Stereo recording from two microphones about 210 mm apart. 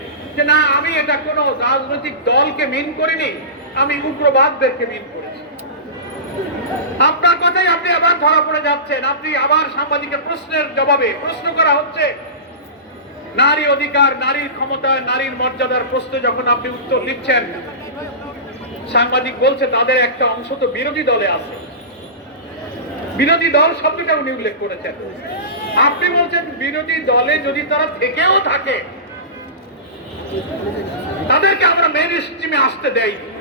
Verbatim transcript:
যে না, আমি এটা কোনো রাজনৈতিক দলকে মিন করিনি, আমি উগ্রবাদদেরকে মিন করেছি। আপনার কথাই আপনি আবার ধরা পড়ে যাচ্ছেন। আপনি আবার সাংবাদিকের প্রশ্নের জবাবে প্রশ্ন করা হচ্ছে নারী অধিকার, নারীর ক্ষমতা, নারীর মর্যাদার প্রশ্নে যখন আপনি উত্তর দিচ্ছেন, সাংবাদিক বলছে তাদের একটা অংশ তো বিরোধী দলে আছে। বিরোধী দল শব্দটা উনি উল্লেখ করেছেন। আপনি বলছেন বিরোধী দলে যদি তারা থেকেও থাকে তাদেরকে আমরা মেইন স্ট্রিমে আসতে দেয়নি।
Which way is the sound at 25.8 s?
55° left (ahead or behind).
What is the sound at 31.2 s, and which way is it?
A man's voice, 55° left (ahead or behind).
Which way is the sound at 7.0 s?
55° left (ahead or behind).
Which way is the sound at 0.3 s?
55° left (ahead or behind).